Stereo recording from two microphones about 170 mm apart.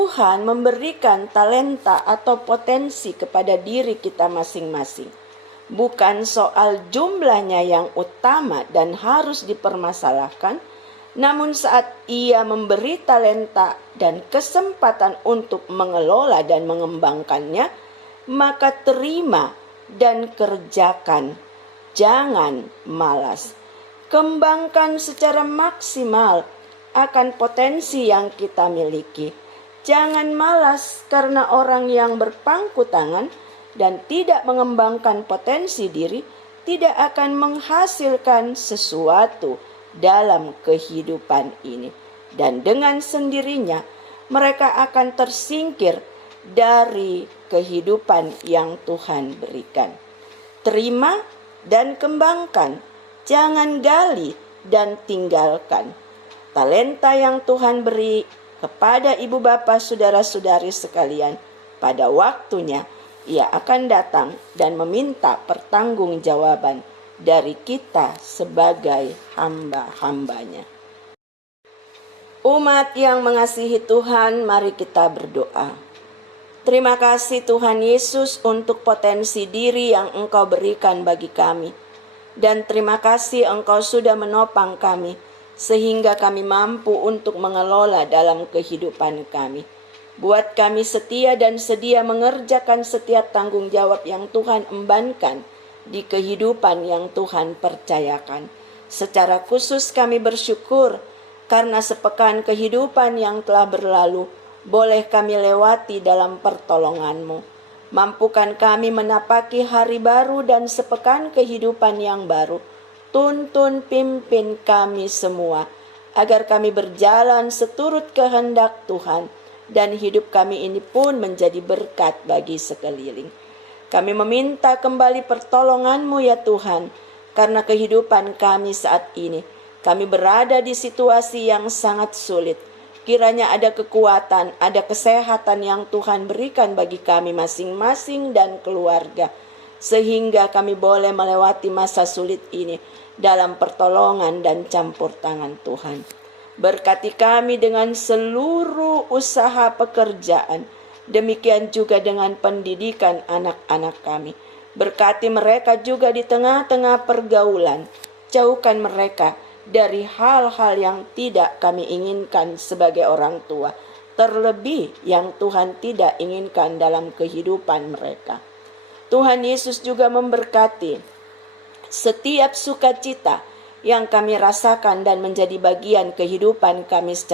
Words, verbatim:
Tuhan memberikan talenta atau potensi kepada diri kita masing-masing. Bukan soal jumlahnya yang utama dan harus dipermasalahkan, namun saat ia memberi talenta dan kesempatan untuk mengelola dan mengembangkannya, maka terima dan kerjakan. Jangan malas. Kembangkan secara maksimal akan potensi yang kita miliki. Jangan malas karena orang yang berpangku tangan dan tidak mengembangkan potensi diri tidak akan menghasilkan sesuatu dalam kehidupan ini. Dan dengan sendirinya mereka akan tersingkir dari kehidupan yang Tuhan berikan. Terima dan kembangkan, jangan gali dan tinggalkan. Talenta yang Tuhan beri kepada ibu bapa saudara-saudari sekalian, pada waktunya ia akan datang dan meminta pertanggungjawaban dari kita sebagai hamba-hambanya. Umat yang mengasihi Tuhan, mari kita berdoa. Terima kasih Tuhan Yesus untuk potensi diri yang Engkau berikan bagi kami. Dan terima kasih Engkau sudah menopang kami, sehingga kami mampu untuk mengelola dalam kehidupan kami. Buat kami setia dan sedia mengerjakan setiap tanggung jawab yang Tuhan embankan di kehidupan yang Tuhan percayakan. Secara khusus kami bersyukur karena sepekan kehidupan yang telah berlalu boleh kami lewati dalam pertolongan-Mu. Mampukan kami menapaki hari baru dan sepekan kehidupan yang baru. Tuntun pimpin kami semua agar kami berjalan seturut kehendak Tuhan dan hidup kami ini pun menjadi berkat bagi sekeliling. Kami meminta kembali pertolongan-Mu ya Tuhan, karena kehidupan kami saat ini, kami berada di situasi yang sangat sulit. Kiranya ada kekuatan, ada kesehatan yang Tuhan berikan bagi kami masing-masing dan keluarga, sehingga kami boleh melewati masa sulit ini dalam pertolongan dan campur tangan Tuhan. Berkati kami dengan seluruh usaha pekerjaan, demikian juga dengan pendidikan anak-anak kami. Berkati mereka juga di tengah-tengah pergaulan. Jauhkan mereka dari hal-hal yang tidak kami inginkan sebagai orang tua, terlebih yang Tuhan tidak inginkan dalam kehidupan mereka. Tuhan Yesus juga memberkati setiap sukacita yang kami rasakan dan menjadi bagian kehidupan kami secara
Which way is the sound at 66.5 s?
35° right (ahead or behind).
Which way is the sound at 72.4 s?
30° right (ahead or behind).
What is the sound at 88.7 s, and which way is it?
A woman's voice, 35° right (ahead or behind).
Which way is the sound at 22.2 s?
35° right (ahead or behind).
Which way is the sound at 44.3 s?
35° right (ahead or behind).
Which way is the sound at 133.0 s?
35° right (ahead or behind).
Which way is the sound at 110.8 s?
35° right (ahead or behind).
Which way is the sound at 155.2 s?
35° right (ahead or behind).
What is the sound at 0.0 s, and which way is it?
A woman's voice, 35° right (ahead or behind).